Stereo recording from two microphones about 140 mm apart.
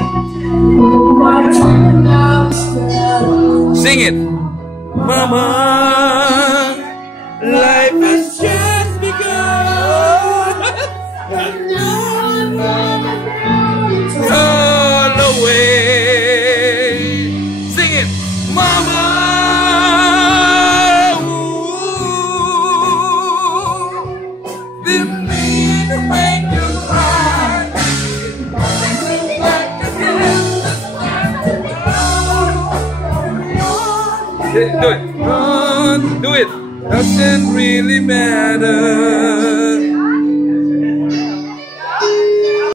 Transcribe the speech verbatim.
Sing it. Mama, life has just begun. Run away. Sing it. Mama, ooh, didn't mean to make you cry. Do it. Run, do it. Doesn't really matter.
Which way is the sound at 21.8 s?
20° left (ahead or behind).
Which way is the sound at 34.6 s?
5° left (ahead or behind).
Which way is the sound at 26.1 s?
20° left (ahead or behind).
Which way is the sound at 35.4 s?
10° left (ahead or behind).